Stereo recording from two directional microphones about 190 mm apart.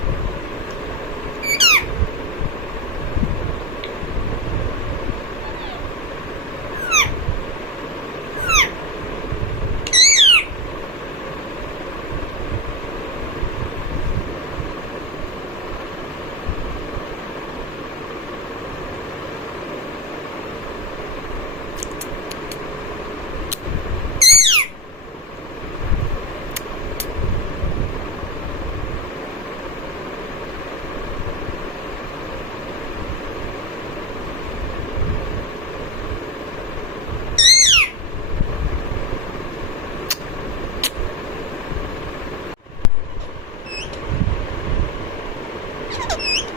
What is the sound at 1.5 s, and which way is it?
Owl, 30° right (ahead or behind).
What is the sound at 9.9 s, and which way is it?
Owl, 30° right (ahead or behind).